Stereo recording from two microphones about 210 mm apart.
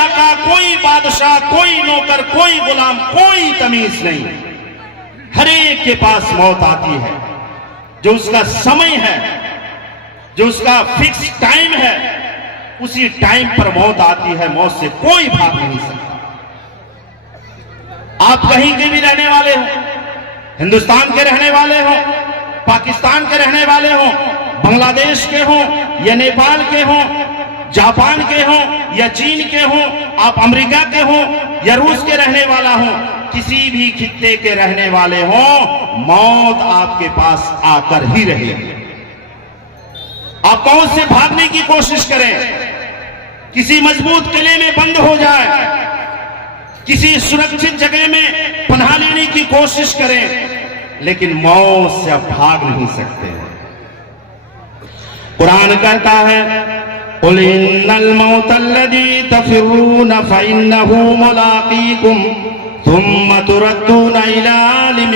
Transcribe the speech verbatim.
का कोई बादशाह, कोई नौकर, कोई गुलाम, कोई तमीज नहीं। हर एक के पास मौत आती है। जो उसका समय है, जो उसका फिक्स टाइम है, उसी टाइम पर मौत आती है। मौत से कोई भाग नहीं सकता। आप कहीं के भी रहने वाले हो, हिंदुस्तान के रहने वाले हो, पाकिस्तान के रहने वाले हो, बांग्लादेश के हो या नेपाल के हो, जापान के हो या चीन के हो, आप अमेरिका के हो या रूस के रहने वाला हो, किसी भी खित्ते के रहने वाले हो, मौत आपके पास आकर ही रहेगी। आप मौत से भागने की कोशिश करें, किसी मजबूत किले में बंद हो जाए, किसी सुरक्षित जगह में पनाह लेने की कोशिश करें, लेकिन मौत से आप भाग नहीं सकते। कुरान कहता है, कुल इन्नल मौत अल्लज़ी तफ़िरून फ़इन्नहु मुलाक़ीकुम थुम्मा तुरद्दून इला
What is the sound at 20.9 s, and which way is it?
A man's voice, 30° left (ahead or behind).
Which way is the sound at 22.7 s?
25° left (ahead or behind).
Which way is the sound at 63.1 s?
25° left (ahead or behind).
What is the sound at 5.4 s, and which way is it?
A man's voice, 25° left (ahead or behind).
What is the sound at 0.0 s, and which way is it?
A man's voice, 25° left (ahead or behind).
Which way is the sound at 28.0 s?
25° left (ahead or behind).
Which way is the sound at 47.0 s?
25° left (ahead or behind).